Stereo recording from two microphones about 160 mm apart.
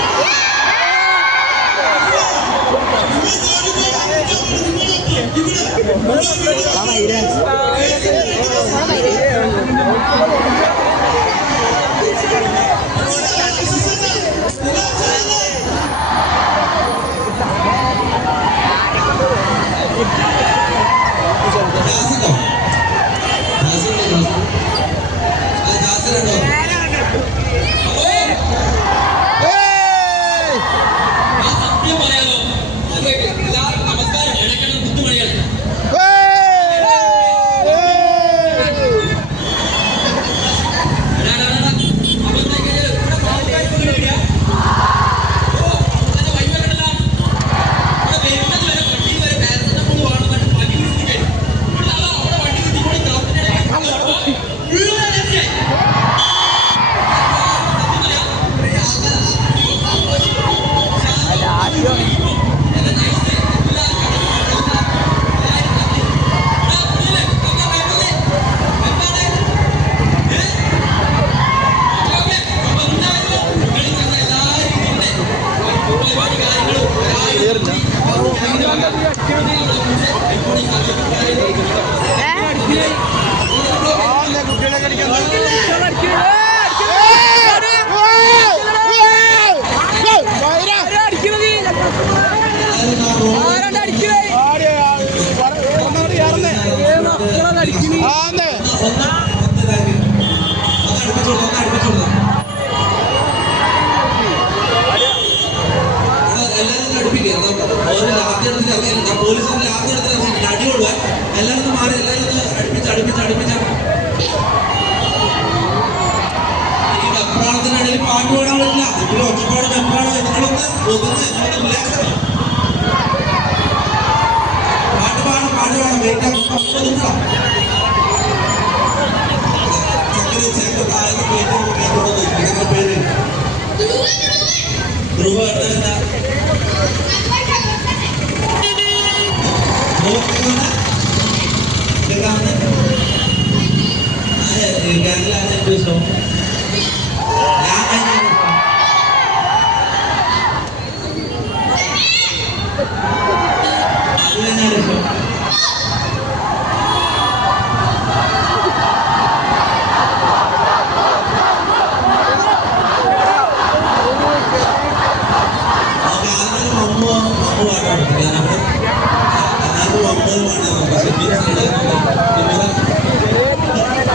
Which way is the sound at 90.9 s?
75° right (ahead or behind).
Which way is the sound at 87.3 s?
20° right (ahead or behind).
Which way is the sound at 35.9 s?
25° right (ahead or behind).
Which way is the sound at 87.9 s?
20° right (ahead or behind).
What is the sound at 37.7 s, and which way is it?
Crowd, 30° right (ahead or behind).